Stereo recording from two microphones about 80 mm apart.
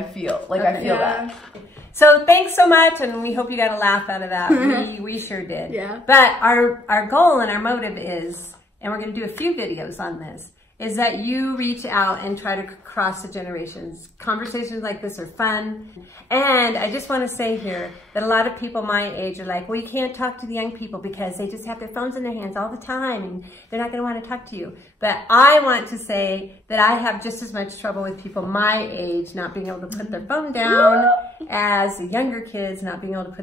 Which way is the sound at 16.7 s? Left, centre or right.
Left.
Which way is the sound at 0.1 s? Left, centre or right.
Centre.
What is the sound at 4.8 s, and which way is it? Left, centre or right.
A woman's voice, left.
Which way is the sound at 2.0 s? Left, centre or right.
Left.